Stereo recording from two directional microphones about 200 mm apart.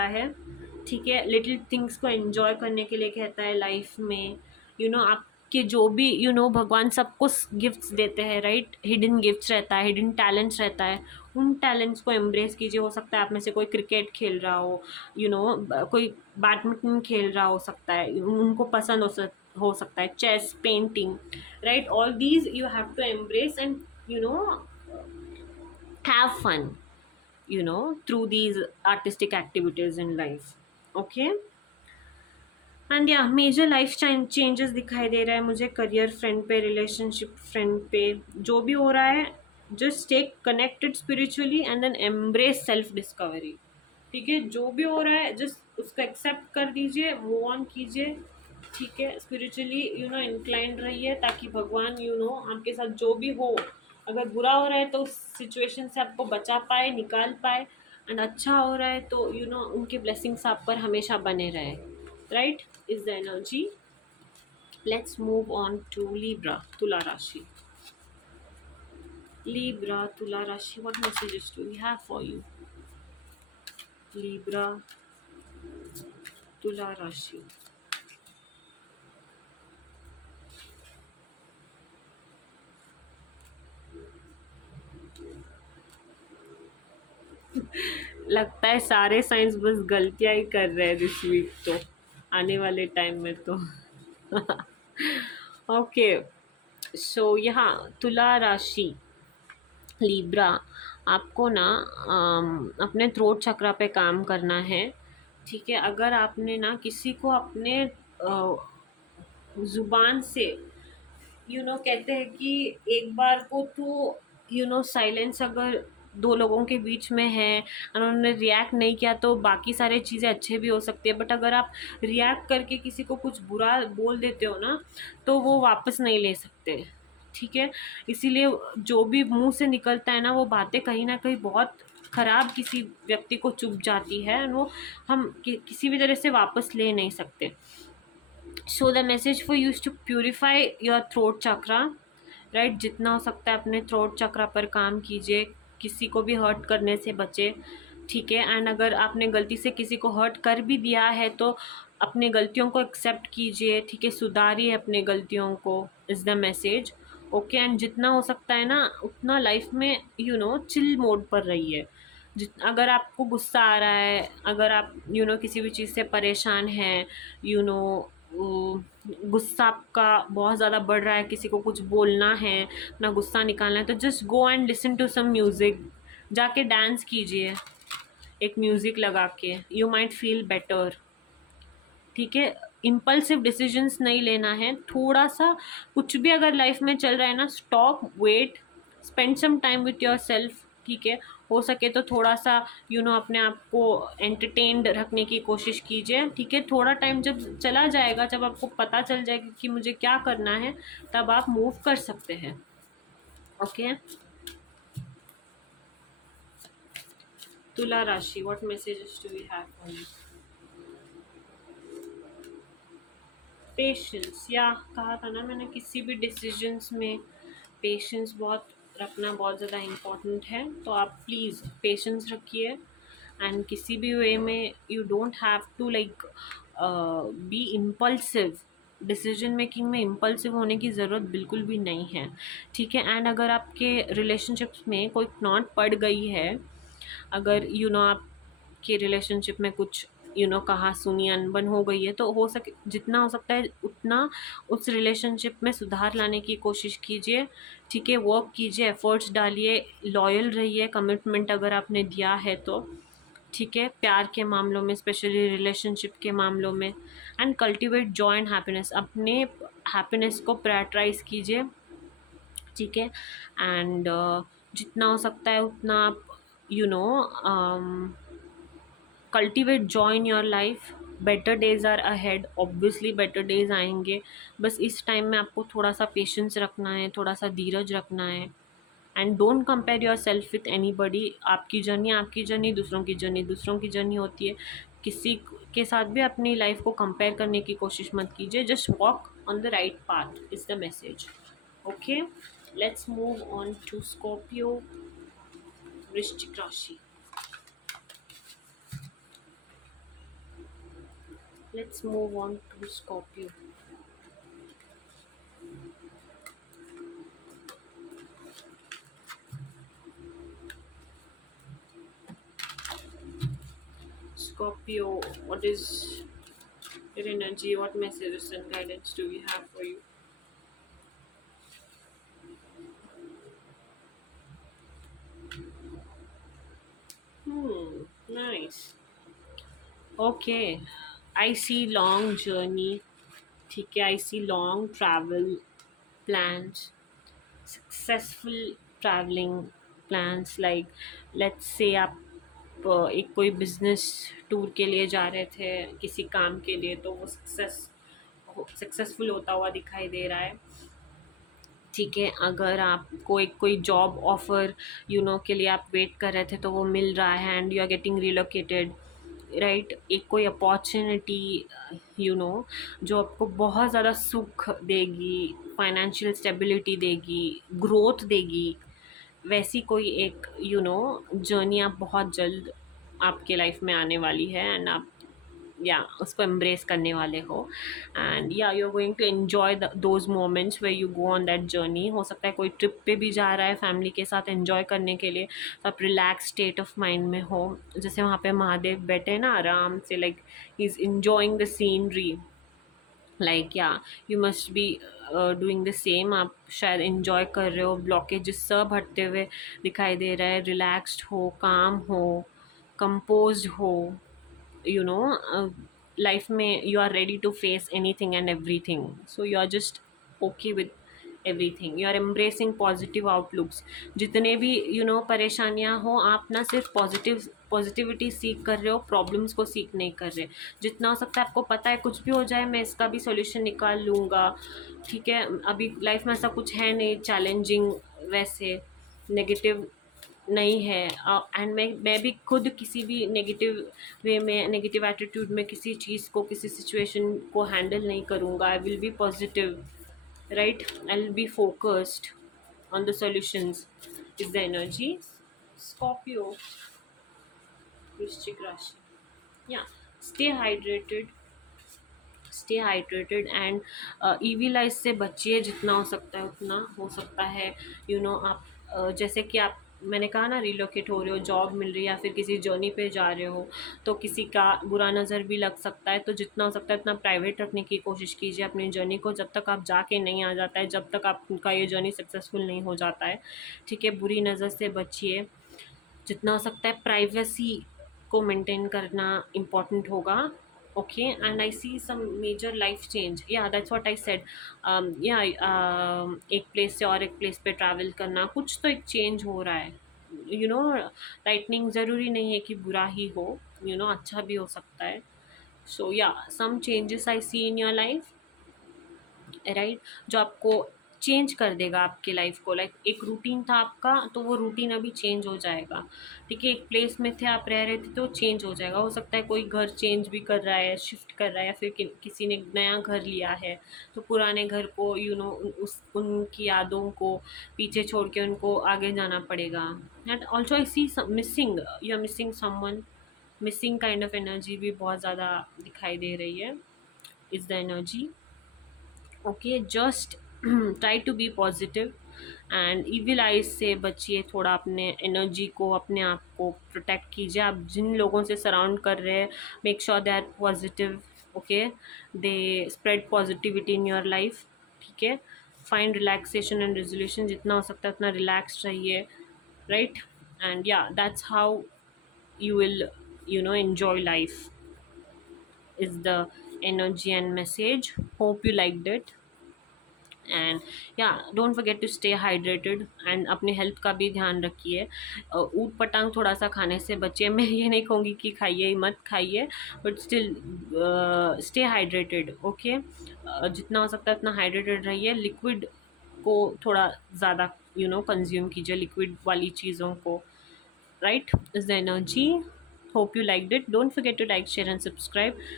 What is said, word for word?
है, ठीक है। लिटिल थिंग्स को एंजॉय करने के लिए कहता है लाइफ में, यू नो आपके जो भी यू you नो know, भगवान सबको गिफ्ट्स देते हैं, राइट। हिडन गिफ्ट्स रहता है, हिडन टैलेंट्स रहता है, उन टैलेंट्स को एम्ब्रेस कीजिए। हो सकता है आप में से कोई क्रिकेट खेल रहा हो, यू you नो know, कोई बैडमिंटन खेल रहा हो सकता है, उनको पसंद हो सक हो सकता है chess, painting, right. All these you have to embrace and you know have fun, you know through these artistic activities in life, okay। and yeah, major life changes दिखाई दे रहा है मुझे करियर फ्रेंड पे, रिलेशनशिप फ्रेंड पे, जो भी हो रहा है just stay connected spiritually and then embrace self discovery, ठीक है। जो भी हो रहा है just उसको एक्सेप्ट कर दीजिए, मूव ऑन कीजिए, ठीक है। स्पिरिचुअली यू नो इंक्लाइंड रहिए ताकि भगवान यू नो आपके साथ जो भी हो, अगर बुरा हो रहा है तो उस सिचुएशन से आपको बचा पाए, निकाल पाए, एंड अच्छा हो रहा है तो यू नो उनके ब्लेसिंग्स आप पर हमेशा बने रहे, right. Is the energy. Let's move on to Libra, तुला राशि। लिब्रा, तुला राशि, what messages do we have for you? Libra, तुला राशि। लगता है सारे साइंस बस गलतियां ही कर रहे हैं दिस वीक, तो आने वाले टाइम में तो ओके। सो यहाँ तुला राशि, लिब्रा, आपको ना um, अपने थ्रोट चक्रा पे काम करना है, ठीक है। अगर आपने ना किसी को अपने uh, ज़ुबान से यू you नो know, कहते हैं कि एक बार को तो यू नो साइलेंस अगर दो लोगों के बीच में है, उन्होंने रिएक्ट नहीं किया तो बाकी सारे चीज़ें अच्छे भी हो सकती है, बट अगर आप रिएक्ट करके किसी को कुछ बुरा बोल देते हो ना तो वो वापस नहीं ले सकते, ठीक है। इसीलिए जो भी मुंह से निकलता है ना वो बातें कहीं ना कहीं बहुत ख़राब किसी व्यक्ति को चुभ जाती है, वो हम कि, किसी भी तरह से वापस ले नहीं सकते। So the message for you to purify your throat chakra, right. जितना हो सकता है अपने थ्रोट चक्रा पर काम कीजिए, किसी को भी हर्ट करने से बचे, ठीक है। एंड अगर आपने गलती से किसी को हर्ट कर भी दिया है तो अपने गलतियों को एक्सेप्ट कीजिए, ठीक है, सुधारिए अपने गलतियों को, is the message, okay. And जितना हो सकता है ना उतना लाइफ में यू नो चिल मोड पर रहिए। जित अगर आपको गुस्सा आ रहा है, अगर आप यू you नो know, किसी भी चीज़ से परेशान हैं, यू नो गुस्सा आपका बहुत ज़्यादा बढ़ रहा है, किसी को कुछ बोलना है, अपना गुस्सा निकालना है, तो just go and listen to some music, जाके डांस कीजिए एक म्यूज़िक लगा के, यू माइट फील बेटर, ठीक है। इम्पल्सिव डिसीजंस नहीं लेना है, थोड़ा सा कुछ भी अगर लाइफ में चल रहा है ना, stop, wait, spend some time with your self, ठीक है। हो सके तो थोड़ा सा यू you नो know, अपने आप को एंटरटेन्ड रखने की कोशिश कीजिए, ठीक है। थोड़ा टाइम जब चला जाएगा, जब आपको पता चल जाएगा कि मुझे क्या करना है, तब आप मूव कर सकते हैं, ओके। तुला राशि, what messages do we have for you? Patience, या कहा था ना मैंने किसी भी डिसीजंस में पेशेंस बहुत रखना बहुत ज़्यादा इम्पॉर्टेंट है, तो आप प्लीज़ पेशेंस रखिए। एंड किसी भी वे में you don't have to like B impulsive, decision making में इम्पल्सिव होने की ज़रूरत बिल्कुल भी नहीं है, ठीक है। एंड अगर आपके रिलेशनशिप्स में कोई नॉट पड़ गई है, अगर यू you नो know, आपके रिलेशनशिप में कुछ यू नो कहा सुनी अनबन हो गई है, तो हो सके जितना हो सकता है उतना उस रिलेशनशिप में सुधार लाने की कोशिश कीजिए, ठीक है। वर्क कीजिए, एफर्ट्स डालिए, लॉयल रहिए, कमिटमेंट अगर आपने दिया है तो, ठीक है, प्यार के मामलों में, स्पेशली रिलेशनशिप के मामलों में। And cultivate Joy and happiness, अपने हैप्पीनेस को प्रायोरिटाइज कीजिए, ठीक है। एंड uh, जितना हो सकता है उतना आप you know cultivate joy in your life. Better days are ahead, obviously better days आएंगे, बस इस टाइम में आपको थोड़ा सा पेशेंस रखना है, थोड़ा सा धीरज रखना है। And don't compare your self with any बडी। आपकी जर्नी आपकी जर्नी, दूसरों की जर्नी दूसरों की जर्नी होती है। किसी के साथ भी अपनी लाइफ को कंपेयर करने की कोशिश मत कीजिए। Just walk on the right path is the message, okay. Let's move on to Scorpio, वृश्चिक राशि। Let's move on to Scorpio. Scorpio, what is your energy? What messages and guidance do we have for you? Hmm, nice. Okay, I see long journey. ठीक है, I see long travel plans, successful traveling plans. Like let's say आप uh, एक कोई business tour के लिए जा रहे थे किसी काम के लिए, तो वो सक्सेस सक्सेसफुल होता हुआ दिखाई दे रहा है. ठीक है, अगर आपको एक कोई जॉब ऑफ़र यू नो के लिए आप वेट कर रहे थे तो वो मिल रहा है and you are getting relocated, right. एक कोई अपॉर्चुनिटी यू नो जो आपको बहुत ज़्यादा सुख देगी, फाइनेंशियल स्टेबिलिटी देगी, ग्रोथ देगी, वैसी कोई एक यू नो जर्नी आप बहुत जल्द आपके लाइफ में आने वाली है एंड आप या उसको एम्ब्रेस करने वाले हो. एंड या you are going to enjoy those moments way you go on that journey. हो सकता है कोई ट्रिप पे भी जा रहा है फैमिली के साथ एन्जॉय करने के लिए, तो आप रिलैक्स स्टेट ऑफ माइंड में हो. जैसे वहाँ पे महादेव बैठे ना आराम से, like he is enjoying the scenery. Like या you must be doing the same. आप शायद इन्जॉय कर रहे हो, ब्लॉकेजेस सब हटते हुए दिखाई दे रहा है, रिलैक्स्ड हो, काम हो, कंपोज्ड हो. you know uh, life mein you are ready to face anything and everything, so you are just okay with everything. you are embracing positive outlooks. जितने भी you know परेशानियाँ हो, आप ना सिर्फ पॉजिटिव पॉजिटिविटी सीख कर रहे हो, प्रॉब्लम्स को सीख नहीं कर रहे. जितना हो सकता है आपको पता है कुछ भी हो जाए मैं इसका भी सॉल्यूशन निकाल लूँगा. ठीक है, अभी लाइफ में ऐसा कुछ है नहीं चैलेंजिंग, वैसे नेगेटिव नहीं है. एंड मैं मैं भी खुद किसी भी नेगेटिव वे में, नेगेटिव एटीट्यूड में किसी चीज़ को, किसी सिचुएशन को हैंडल नहीं करूँगा. I will be positive, right. I will be focused on the solutions is the energy. Scorpio, वृश्चिक राशि. या stay hydrated, stay hydrated and evil eyes से बचिए जितना हो सकता है उतना. हो सकता है यू you नो know, आप uh, जैसे कि आप मैंने कहा ना रिलोकेट हो रहे हो, जॉब मिल रही है या फिर किसी जर्नी पे जा रहे हो, तो किसी का बुरा नज़र भी लग सकता है. तो जितना हो सकता है उतना प्राइवेट रखने की कोशिश कीजिए अपनी जर्नी को, जब तक आप जाके नहीं आ जाता है, जब तक आपका ये जर्नी सक्सेसफुल नहीं हो जाता है. ठीक है, बुरी नज़र से बचिए. जितना हो सकता है प्राइवेसी को मेंटेन करना इम्पॉर्टेंट होगा. Okay, and I C some major life change. या दैट्स व्हाट आई सेड. या एक प्लेस से और एक प्लेस पे ट्रैवल करना, कुछ तो एक चेंज हो रहा है. यू नो लाइटनिंग ज़रूरी नहीं है कि बुरा ही हो, यू you नो know, अच्छा भी हो सकता है. सो या some changes I C in your life, right, जो आपको चेंज कर देगा आपके लाइफ को. लाइक like, एक रूटीन था आपका, तो वो रूटीन अभी चेंज हो जाएगा. ठीक है, एक प्लेस में थे आप रह रहे थे तो चेंज हो जाएगा. हो सकता है कोई घर चेंज भी कर रहा है, शिफ्ट कर रहा है, या फिर कि, किसी ने नया घर लिया है तो पुराने घर को यू you नो know, उस उनकी यादों को पीछे छोड़ के उनको आगे जाना पड़ेगा. And also I C missing, you are missing someone. Missing kind of energy भी बहुत ज़्यादा दिखाई दे रही है. Is the energy. Okay, just try to be positive and evil eyes से बचिए. थोड़ा अपने एनर्जी को, अपने आप को प्रोटेक्ट कीजिए. आप जिन लोगों से सराउंड कर रहे हैं, make sure they are positive. Okay, they spread positivity in your life. ठीक है, फाइंड रिलैक्सेशन एंड रेजोल्यूशन. जितना हो सकता है उतना रिलैक्स्ड रहिए, राइट. एंड या that's how you will you know enjoy life is the energy and message. Hope you liked it. And या don't forget to stay hydrated and अपने health का भी ध्यान रखिए. ऊट पटांग थोड़ा सा खाने से बचिए. मैं ये नहीं कहूँगी कि खाइए ही मत खाइए, but still stay hydrated. Okay, जितना हो सकता है उतना हाइड्रेटेड रहिए. लिक्विड को थोड़ा ज़्यादा यू नो कंज्यूम कीजिए, लिक्विड वाली चीज़ों को, right. Is the energy. Hope you liked it. Don't forget to like, share and subscribe.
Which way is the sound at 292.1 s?
50° left (ahead or behind).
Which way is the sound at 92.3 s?
40° left (ahead or behind).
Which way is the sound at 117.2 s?
55° left (ahead or behind).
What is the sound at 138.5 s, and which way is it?
Speech, 55° left (ahead or behind).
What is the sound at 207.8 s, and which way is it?
Speech, 45° left (ahead or behind).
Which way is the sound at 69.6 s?
40° left (ahead or behind).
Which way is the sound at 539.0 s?
55° left (ahead or behind).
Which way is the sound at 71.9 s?
45° left (ahead or behind).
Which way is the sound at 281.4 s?
55° left (ahead or behind).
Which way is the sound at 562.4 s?
55° left (ahead or behind).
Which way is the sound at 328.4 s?
50° left (ahead or behind).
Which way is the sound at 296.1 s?
45° left (ahead or behind).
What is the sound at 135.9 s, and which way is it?
Speech, 55° left (ahead or behind).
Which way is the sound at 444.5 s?
45° left (ahead or behind).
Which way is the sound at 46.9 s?
45° left (ahead or behind).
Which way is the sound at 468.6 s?
55° left (ahead or behind).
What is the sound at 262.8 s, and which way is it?
Speech, 55° left (ahead or behind).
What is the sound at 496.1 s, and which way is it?
Speech, 50° left (ahead or behind).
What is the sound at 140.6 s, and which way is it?
Speech, 55° left (ahead or behind).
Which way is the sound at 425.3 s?
50° left (ahead or behind).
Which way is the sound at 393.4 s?
55° left (ahead or behind).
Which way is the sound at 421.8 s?
50° left (ahead or behind).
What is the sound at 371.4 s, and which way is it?
Speech, 55° left (ahead or behind).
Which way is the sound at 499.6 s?
55° left (ahead or behind).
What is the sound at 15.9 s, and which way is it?
Speech, 55° left (ahead or behind).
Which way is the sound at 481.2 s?
50° left (ahead or behind).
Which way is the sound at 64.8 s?
40° left (ahead or behind).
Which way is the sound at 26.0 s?
50° left (ahead or behind).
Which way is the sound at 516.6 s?
50° left (ahead or behind).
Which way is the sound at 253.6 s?
55° left (ahead or behind).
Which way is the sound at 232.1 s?
55° left (ahead or behind).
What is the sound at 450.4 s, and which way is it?
Speech, 50° left (ahead or behind).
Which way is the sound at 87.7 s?
45° left (ahead or behind).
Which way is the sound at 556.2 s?
55° left (ahead or behind).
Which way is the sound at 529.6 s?
55° left (ahead or behind).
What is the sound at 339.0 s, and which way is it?
Speech, 55° left (ahead or behind).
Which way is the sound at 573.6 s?
55° left (ahead or behind).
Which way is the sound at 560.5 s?
55° left (ahead or behind).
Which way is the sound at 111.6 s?
40° left (ahead or behind).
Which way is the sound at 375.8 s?
55° left (ahead or behind).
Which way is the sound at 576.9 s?
55° left (ahead or behind).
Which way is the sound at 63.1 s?
45° left (ahead or behind).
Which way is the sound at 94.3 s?
50° left (ahead or behind).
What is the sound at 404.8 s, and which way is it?
A woman's voice, 55° left (ahead or behind).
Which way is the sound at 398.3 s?
55° left (ahead or behind).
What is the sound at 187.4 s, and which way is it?
A woman's voice, 55° left (ahead or behind).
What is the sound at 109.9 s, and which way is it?
Speech, 45° left (ahead or behind).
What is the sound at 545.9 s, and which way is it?
Speech, 55° left (ahead or behind).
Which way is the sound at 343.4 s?
55° left (ahead or behind).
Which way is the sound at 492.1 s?
50° left (ahead or behind).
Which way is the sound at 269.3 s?
55° left (ahead or behind).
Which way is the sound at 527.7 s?
55° left (ahead or behind).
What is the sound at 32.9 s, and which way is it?
A woman's voice, 50° left (ahead or behind).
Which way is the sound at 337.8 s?
50° left (ahead or behind).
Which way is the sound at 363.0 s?
55° left (ahead or behind).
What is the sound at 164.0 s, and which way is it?
Speech, 55° left (ahead or behind).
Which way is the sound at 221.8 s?
50° left (ahead or behind).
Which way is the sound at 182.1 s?
50° left (ahead or behind).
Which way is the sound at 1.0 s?
50° left (ahead or behind).